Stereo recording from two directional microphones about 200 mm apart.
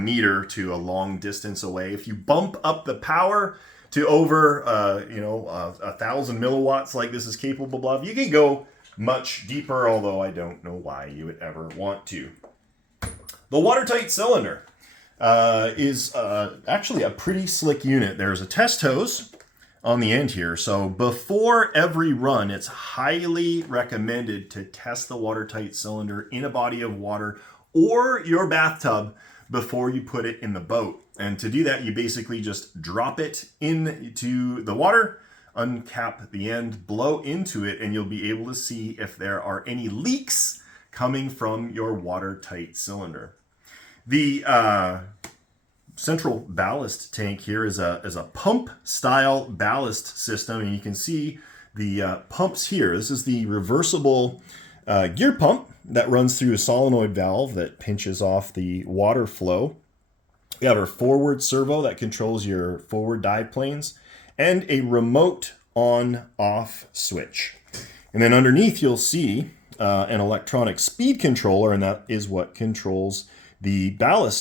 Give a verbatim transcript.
meter to a long distance away. If you bump up the power to over, uh, you know, uh, a thousand milliwatts like this is capable of, you can go much deeper, although I don't know why you would ever want to. The watertight cylinder uh, is uh, actually a pretty slick unit. There's a test hose on the end here. So before every run, it's highly recommended to test the watertight cylinder in a body of water or your bathtub before you put it in the boat. And to do that, you basically just drop it into the water, uncap the end, blow into it, and you'll be able to see if there are any leaks coming from your watertight cylinder. The uh, central ballast tank here is a, is a pump style ballast system, and you can see the uh, pumps here. This is the reversible uh, gear pump that runs through a solenoid valve that pinches off the water flow. We have our forward servo that controls your forward dive planes, and a remote on-off switch. And then underneath you'll see uh, an electronic speed controller, and that is what controls the ballast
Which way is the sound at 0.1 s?
Centre (ahead or behind).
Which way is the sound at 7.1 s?
40° right (ahead or behind).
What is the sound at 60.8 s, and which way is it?
Speech, 25° left (ahead or behind).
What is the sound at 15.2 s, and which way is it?
Mantra, 25° right (ahead or behind).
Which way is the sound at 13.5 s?
5° right (ahead or behind).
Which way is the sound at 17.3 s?
15° left (ahead or behind).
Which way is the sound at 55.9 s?
35° left (ahead or behind).